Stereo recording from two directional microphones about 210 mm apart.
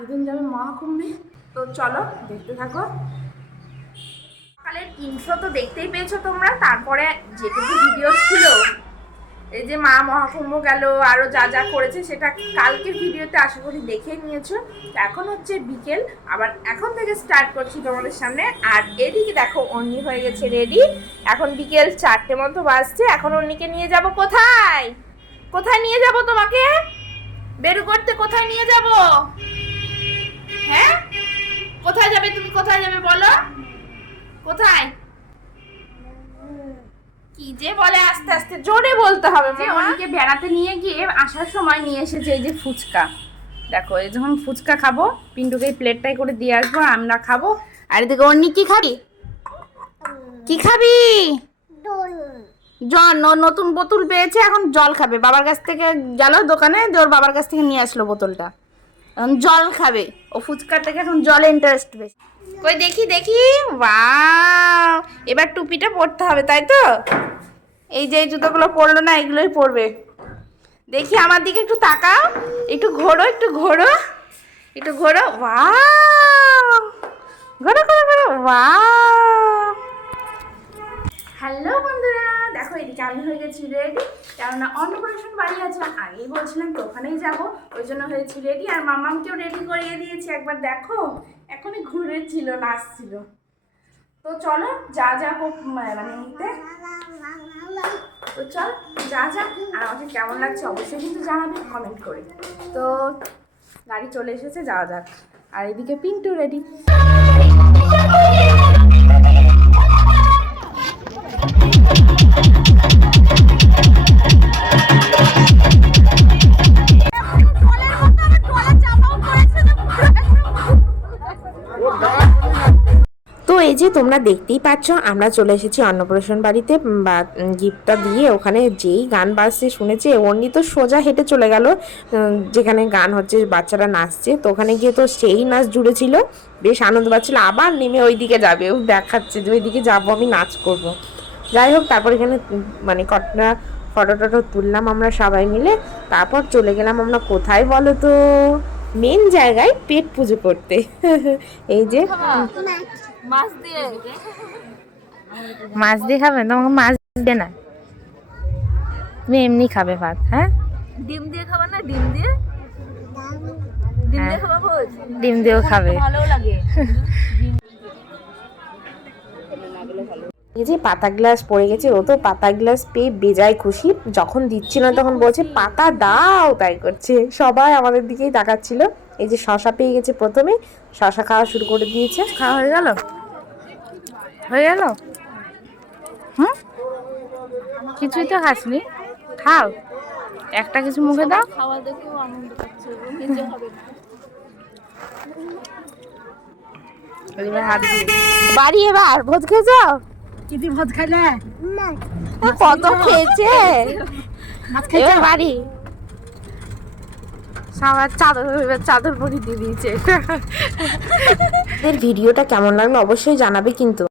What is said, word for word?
একদিন যাবে মহাকুম্ভে, তো চলো দেখতে থাকো। সকালের ইন্ট্রো তো দেখতেই পেয়েছো তোমরা, তারপরে যেটুকু ভিডিও ছিল এই যে মা মহাকুম্ভ গেল আরও যা যা করেছে সেটা কালকের ভিডিওতে আশা করি দেখে নিয়েছো। এখন হচ্ছে বিকেল, আবার এখন থেকে স্টার্ট করছি তোমাদের সামনে। আর এদিকে দেখো অন্নি হয়ে গেছে রেডি, এখন বিকেল চারটে মতো বাজছে। এখন অন্নিকে নিয়ে যাব কোথায়, কোথায় নিয়ে যাব তোমাকে বেরু করতে, কোথায় নিয়ে যাব? হ্যাঁ কোথায় যাবে তুমি, কোথায় যাবে বলো, কোথায়? কি যে বলে আস্তে আস্তে জোরে বলতে হবে। অনেকে বেড়াতে নিয়ে গিয়ে আসার সময় নিয়ে এসেছে এই যে ফুচকা। দেখো এই যখন ফুচকা খাবো পিন্টুকে এই প্লেটটাই করে দিয়ে আসবো, আমরা খাবো। আর এদিকে অন্নি কি খাবি, কি খাবি? জল, নতুন বোতল পেয়েছে এখন জল খাবে। বাবার কাছ থেকে গেল দোকানে, ওর বাবার কাছ থেকে নিয়ে আসলো বোতলটা, এখন জল খাবে। ও ফুচকা থেকে এখন জলে ইন্টারেস্ট বেশি। কই দেখি দেখি, বাহ এবার টুপিটা পরতে হবে তাই তো? এই যে জুতোগুলো পরলো না এগুলোই পরবে। দেখি আমার দিকে একটু তাকাও, একটু ঘোরো, একটু ঘোরো, একটু ঘোরো, বাহ ঘোরো ঘোরো ঘোরো, বাহ। হ্যালো বন্ধুরা, দেখো এদিকে আমি হয়ে গেছি রেডি, কেননা অন্নপ্রাশন বাড়ি আছে, আগেই বলছিলাম তো ওখানেই যাবো, ওই জন্য হয়েছি রেডি। আর মামামকেও রেডি করিয়ে দিয়েছি, একবার দেখো এখনই ঘুরেছিল নাচছিল। তো চলো যা যা মানে নিতে, তো চল যা যা। আর আমাকে কেমন লাগছে অবশ্যই কিন্তু জানাবে কমেন্ট করে। তো গাড়ি চলে এসেছে, যাওয়া যাক। আর এদিকে পিন্টু রেডি। তো এই যে তোমরা দেখতেই পাচ্ছ আমরা চলে এসেছি অন্নপ্রাশন বাড়িতে, বা গিফটটা দিয়ে ওখানে যেই গান বাজছে শুনেছে অন্নি তো সোজা হেঁটে চলে গেল যেখানে গান হচ্ছে, বাচ্চারা নাচছে। তো ওখানে গিয়ে তো সেই নাচ জুড়ে ছিল, বেশ আনন্দ পাচ্ছিল। আবার নেমে ওই দিকে যাবে, ও দেখাচ্ছে যে ওই দিকে যাবো আমি নাচ করব। যাই হোক তারপর এখানে মানে কটা ফটো টটো তুললাম আমরা সবাই মিলে। তারপর চলে গেলাম আমরা কোথায় বলো তো, মেন জায়গায় পেট পুজো করতে। এই যে মাছ দিয়ে মাছ দিয়ে খাবে, তোমাকে মাছ দিয়ে না, তুমি এমনি খাবে ভাত। হ্যাঁ ডিম দিয়ে খাবে না, ডিম দিয়ে ডিম দিয়ে খাবে, ডিম দিয়েও খাবে, ভালো লাগে। এই যে পাতা গ্লাস পড়ে গেছে, ও তো পাতা গ্লাস পেয়ে বেজায় খুশি। যখন দিচ্ছি না তখন বলছে পাতা দাও, তাই করছে। সবাই আমাদের দিকেই তাকাচ্ছিল। এই যে শশা পেয়ে গেছে, প্রথমে শশা খাওয়া শুরু করে দিয়েছে। খাওয়া হয়ে গেল, হয়ে গেল। হুম কিছুই তো খাসনি, খাও একটা কিছু মুখে দাও। খাওয়া দেখেও আনন্দ পাচ্ছে, নিজে হবে না। বাড়ি এবার ভোজ খেয়েছ? কি দিয়ে ভোজ খাইলে? কত খেয়েছে বাড়ি, সবার চাদর চাদর পরি দিয়ে দিয়েছে। ভিডিওটা কেমন লাগলো অবশ্যই জানাবে কিন্তু।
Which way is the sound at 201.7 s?
20° left (ahead or behind).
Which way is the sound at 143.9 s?
15° left (ahead or behind).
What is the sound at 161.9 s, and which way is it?
Speech, 50° left (ahead or behind).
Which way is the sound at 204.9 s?
25° right (ahead or behind).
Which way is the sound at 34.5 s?
35° right (ahead or behind).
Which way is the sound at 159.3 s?
5° left (ahead or behind).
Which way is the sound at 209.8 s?
Centre (ahead or behind).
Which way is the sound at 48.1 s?
20° left (ahead or behind).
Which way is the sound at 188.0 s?
5° left (ahead or behind).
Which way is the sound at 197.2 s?
5° right (ahead or behind).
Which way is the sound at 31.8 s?
35° right (ahead or behind).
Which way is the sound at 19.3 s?
10° right (ahead or behind).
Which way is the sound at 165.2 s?
10° left (ahead or behind).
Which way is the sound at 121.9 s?
15° left (ahead or behind).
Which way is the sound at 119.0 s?
15° left (ahead or behind).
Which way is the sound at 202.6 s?
15° right (ahead or behind).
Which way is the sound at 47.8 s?
35° left (ahead or behind).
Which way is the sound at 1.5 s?
Centre (ahead or behind).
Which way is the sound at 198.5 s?
25° right (ahead or behind).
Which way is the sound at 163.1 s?
15° left (ahead or behind).